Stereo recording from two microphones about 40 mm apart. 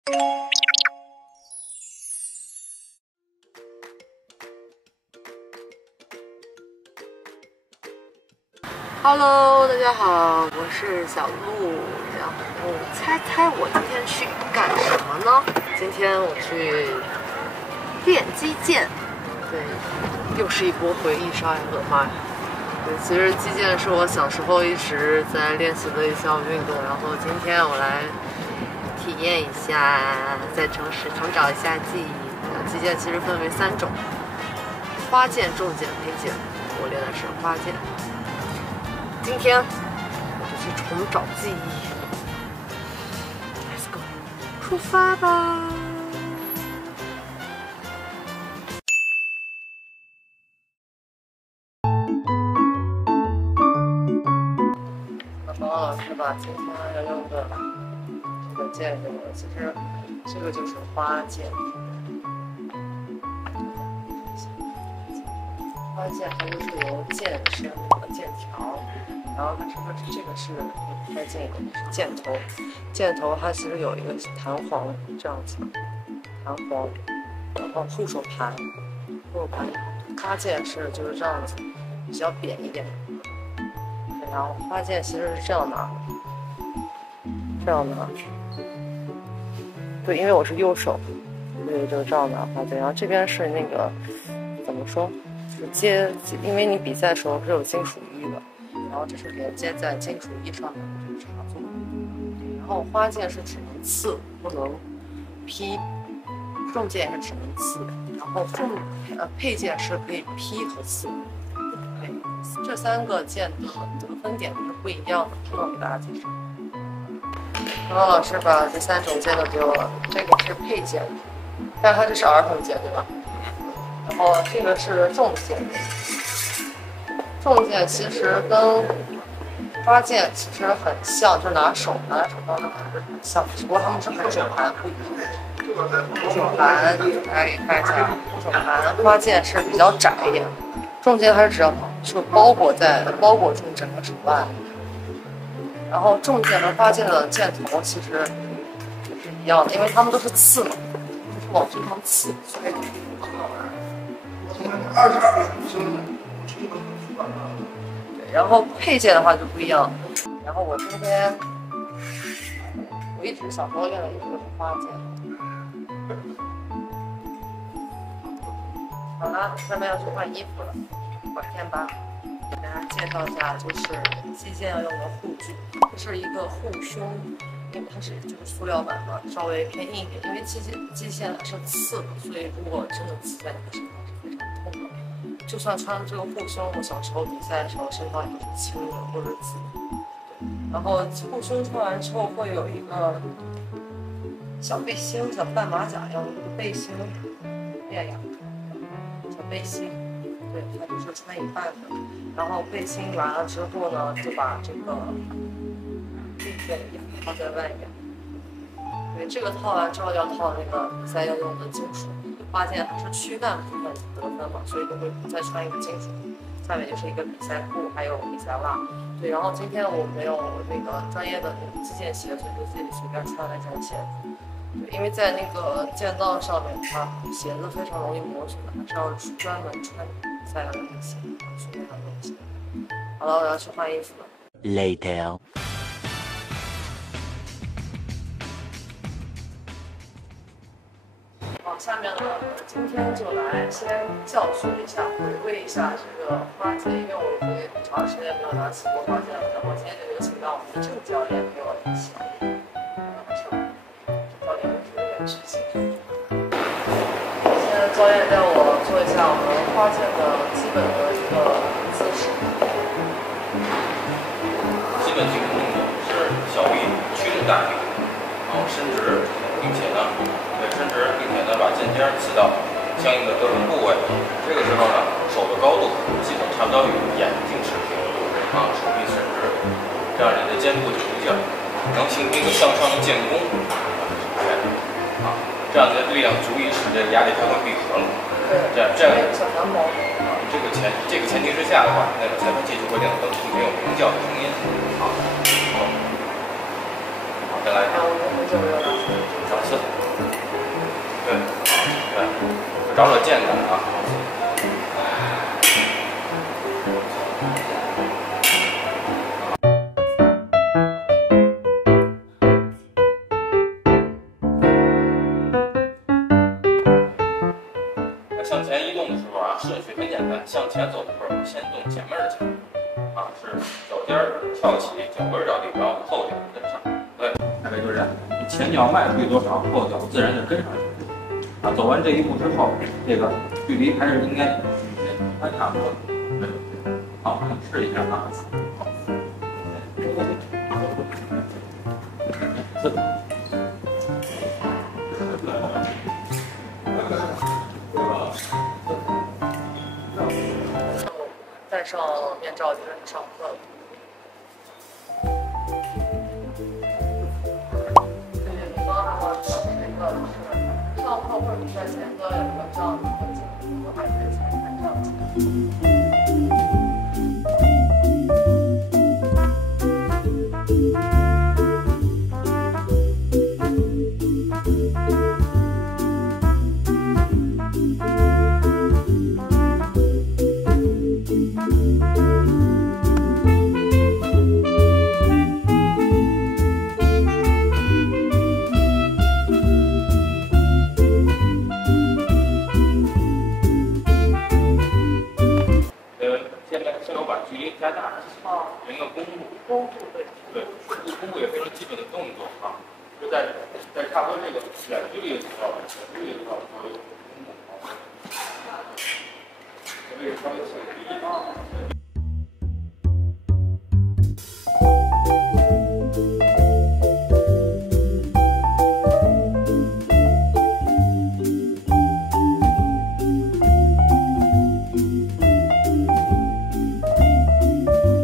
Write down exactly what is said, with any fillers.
Hello， 大家好，我是小鹿。然后猜猜我今天去干什么呢？今天我去练击剑，对，又是一波回忆杀呀！我的妈呀！对，其实击剑是我小时候一直在练习的一项运动，然后今天我来体验一下，在城市寻找一下技艺。击剑其实分为三种：花剑、重剑、佩剑。我练的是花剑。今天我就去重找记忆 ，Let's go， 出发吧！那包老师把今天要用的这个剑给我，其实这个就是花剑，花剑它就是由剑身和剑条。然后它这个这个是开剑的，是剑头，剑头它其实有一个弹簧这样子，弹簧，然后护手盘，护手盘，花剑是就是这样子，比较扁一点，然后花剑其实是这样拿的，这样拿，对，因为我是右手，所以就这样拿花剑，然后这边是那个怎么说，就是接，因为你比赛的时候是有金属衣的。然后这是连接在金属衣上面的这个插座，然后花剑是只能刺，不能劈；重剑也是只能刺，然后重呃佩剑是可以劈和刺。对，这三个剑的得分点是不一样的，那我给大家介绍。刚刚老师把这三种剑都给我了，这个是佩剑，但它这是儿童剑对吧？然后这个是重剑。重剑其实跟花剑其实很像，就拿手拿在手上的感觉很像，只不过他们是护手盘不一样。护手盘，大家可以看一下，护手盘花剑是比较窄一点，重剑它是只要就包裹在包裹住整个手腕。然后重剑和花剑的剑头其实是一样的，因为它们都是刺嘛，就是往身上刺，所以二十对，然后佩剑的话就不一样。然后我今天，我一直小时候练的一直都是花剑。好了，下面要去换衣服了，换剑吧。给大家介绍一下，就是击剑要用的护具，这是一个护胸，因为它是就是塑料板嘛，稍微偏硬一点。因为击剑击剑它是刺的，所以如果真的刺在你的身上是非常痛的。就算穿这个护胸，我小时候比赛的时候身上也是青的或者紫的。然后护胸穿完之后会有一个小背心，小半马甲一样的一个背心，变呀，小背心，对，它就是穿一半的。然后背心完了之后呢，就把这个佩剑套在外面。对，这个套完之后要套那个比赛要用的金属。花剑它是躯干部分得分嘛，所以就会再穿一个金属，下面就是一个比赛裤，还有比赛袜。对，然后今天我没有那个专业的击剑鞋，所以就自己随便穿了一双鞋子。对，因为在那个剑道上面，它鞋子非常容易磨损的，还是要专门穿比赛的那个鞋去那样东西。 好了，我要去换衣服了。Later。好，下面呢，今天就来先教书一下，回归一下这个花姐，因为我已经很长时间没有拿起过花姐了。然后今天就有请到我们的郑教练给我一起上。教练有点拘谨。现在教练带我做一下我们花剑的基本的一个姿势。基本进攻动作是小臂驱动大臂，然后伸直，并且呢，对，伸直，并且呢把剑尖刺到相应的各个部位。这个时候呢，手的高度基本差不多与眼睛持平啊，手臂伸直，这样你的肩部就不降，能形成一个向上的剑弓。啊，这样的力量足以使这个压力开关闭合了。这样这样小弹簧啊，这个前这个前提之下的话，那个裁判器就会亮灯，并且有鸣叫的声音。好，好，好，再来一下。找刺。对，对，找找剑感啊。向前移动的时候啊，顺序很简单。向前走的时候，先动前面的脚，啊，是脚尖翘起，脚跟着地，然后后脚跟上。对，大概就是这样。你前脚迈出去多少，后脚自然就跟上去。啊，走完这一步之后，这个距离还是应该还差不多。对，好，试一下啊。四。戴上面罩就开始上课了。对，你刚刚说是一个就是上课或者比赛前都要有一个这样的环境，我还是才看这样子。加大啊，人的弓步，弓步对对，弓步也非常基本的动作啊，就在在差不多这个远距离的时候，远距离的时候就有弓步啊，这位稍微侧移啊。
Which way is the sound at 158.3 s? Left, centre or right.
Centre.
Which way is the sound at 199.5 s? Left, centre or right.
Centre.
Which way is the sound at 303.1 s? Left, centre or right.
Centre.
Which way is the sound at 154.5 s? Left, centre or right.
Centre.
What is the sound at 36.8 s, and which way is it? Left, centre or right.
Speech, centre.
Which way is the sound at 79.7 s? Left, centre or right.
Centre.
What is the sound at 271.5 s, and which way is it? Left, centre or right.
Speech, centre.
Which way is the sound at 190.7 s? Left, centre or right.
Centre.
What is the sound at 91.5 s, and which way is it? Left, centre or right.
Music, centre.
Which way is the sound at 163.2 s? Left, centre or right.
Centre.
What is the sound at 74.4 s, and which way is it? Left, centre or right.
Speech, centre.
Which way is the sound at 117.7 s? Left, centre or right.
Centre.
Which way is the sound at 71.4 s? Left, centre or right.
Centre.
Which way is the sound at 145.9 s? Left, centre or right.
Centre.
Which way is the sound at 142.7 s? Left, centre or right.
Centre.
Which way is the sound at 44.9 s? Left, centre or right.
Centre.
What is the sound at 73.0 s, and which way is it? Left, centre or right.
Speech, centre.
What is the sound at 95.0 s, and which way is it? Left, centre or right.
Speech, centre.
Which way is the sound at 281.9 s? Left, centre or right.
Centre.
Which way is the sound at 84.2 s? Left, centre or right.
Centre.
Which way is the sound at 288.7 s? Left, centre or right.
Centre.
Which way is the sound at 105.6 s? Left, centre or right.
Centre.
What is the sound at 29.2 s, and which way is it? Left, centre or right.
Speech, centre.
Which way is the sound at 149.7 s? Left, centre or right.
Centre.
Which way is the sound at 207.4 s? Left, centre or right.
Centre.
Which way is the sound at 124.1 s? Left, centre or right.
Centre.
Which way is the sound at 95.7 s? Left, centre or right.
Left.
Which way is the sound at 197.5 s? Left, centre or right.
Centre.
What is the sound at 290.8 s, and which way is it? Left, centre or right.
Speech, centre.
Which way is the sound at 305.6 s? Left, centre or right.
Centre.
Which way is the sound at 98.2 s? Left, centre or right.
Centre.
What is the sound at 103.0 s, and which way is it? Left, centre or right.
Speech, centre.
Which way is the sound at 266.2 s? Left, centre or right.
Centre.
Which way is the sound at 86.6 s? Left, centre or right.
Centre.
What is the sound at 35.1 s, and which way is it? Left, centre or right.
Speech, centre.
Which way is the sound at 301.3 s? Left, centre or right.
Centre.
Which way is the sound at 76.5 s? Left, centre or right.
Centre.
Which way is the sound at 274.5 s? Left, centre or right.
Centre.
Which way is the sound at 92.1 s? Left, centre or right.
Centre.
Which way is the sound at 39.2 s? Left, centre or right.
Centre.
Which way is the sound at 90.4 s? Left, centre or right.
Left.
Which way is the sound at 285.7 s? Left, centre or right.
Centre.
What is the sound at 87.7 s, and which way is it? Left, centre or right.
Speech, centre.